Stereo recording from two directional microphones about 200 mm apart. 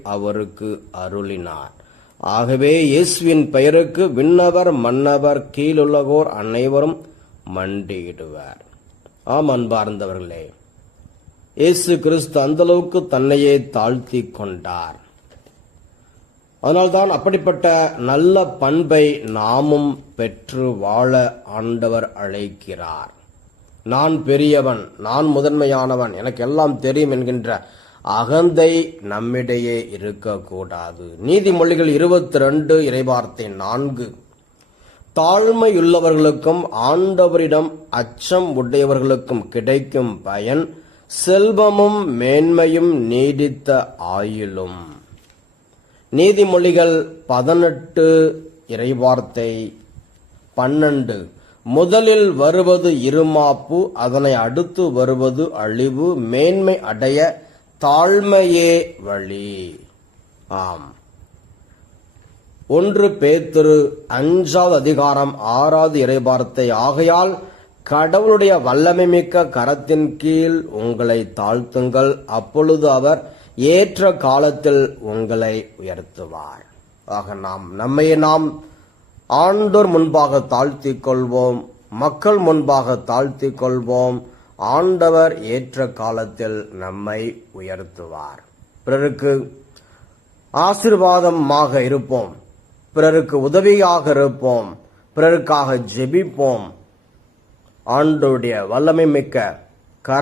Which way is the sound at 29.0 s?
5° left (ahead or behind).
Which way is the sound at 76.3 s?
15° left (ahead or behind).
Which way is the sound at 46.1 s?
30° left (ahead or behind).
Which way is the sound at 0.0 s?
35° left (ahead or behind).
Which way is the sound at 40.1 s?
30° left (ahead or behind).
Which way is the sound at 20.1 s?
35° left (ahead or behind).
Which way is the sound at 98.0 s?
5° left (ahead or behind).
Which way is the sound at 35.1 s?
30° left (ahead or behind).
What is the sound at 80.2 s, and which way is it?
A man's voice, 15° left (ahead or behind).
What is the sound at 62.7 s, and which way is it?
A man's voice, 30° left (ahead or behind).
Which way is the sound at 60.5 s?
35° left (ahead or behind).